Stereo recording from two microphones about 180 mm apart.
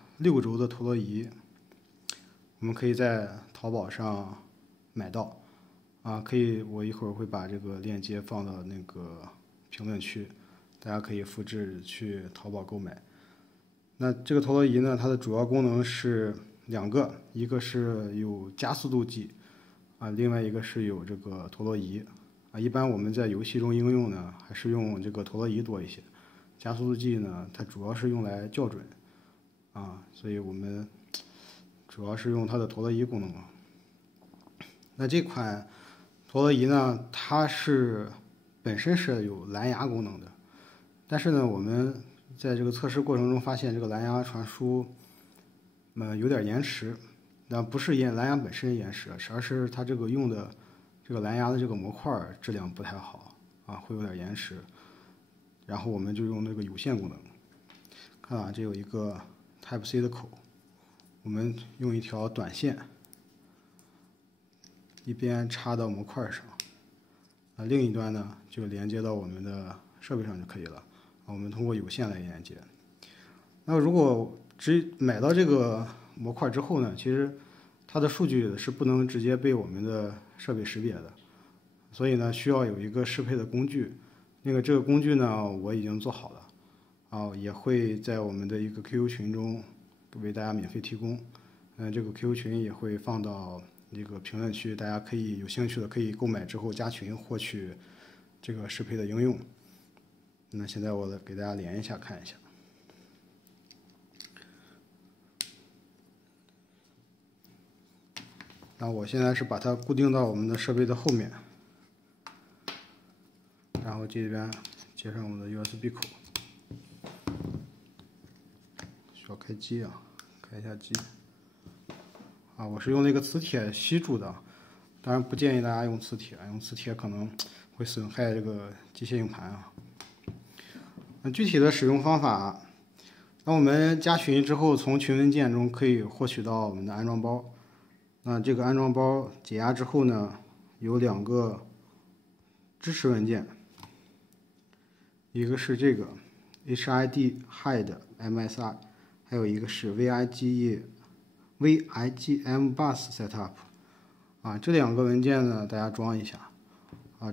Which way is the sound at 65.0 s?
Centre (ahead or behind).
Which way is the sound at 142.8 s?
10° right (ahead or behind).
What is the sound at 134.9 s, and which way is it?
Speech, 5° right (ahead or behind).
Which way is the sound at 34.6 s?
Centre (ahead or behind).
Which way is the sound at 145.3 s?
5° right (ahead or behind).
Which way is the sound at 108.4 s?
Centre (ahead or behind).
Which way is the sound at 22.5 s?
5° left (ahead or behind).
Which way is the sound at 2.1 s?
Centre (ahead or behind).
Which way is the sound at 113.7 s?
10° right (ahead or behind).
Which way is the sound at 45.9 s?
10° left (ahead or behind).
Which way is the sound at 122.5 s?
5° right (ahead or behind).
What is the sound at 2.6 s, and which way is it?
A man's voice, centre (ahead or behind).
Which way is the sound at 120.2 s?
15° right (ahead or behind).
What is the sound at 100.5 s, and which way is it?
Speech, centre (ahead or behind).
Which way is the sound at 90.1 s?
5° left (ahead or behind).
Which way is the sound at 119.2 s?
25° right (ahead or behind).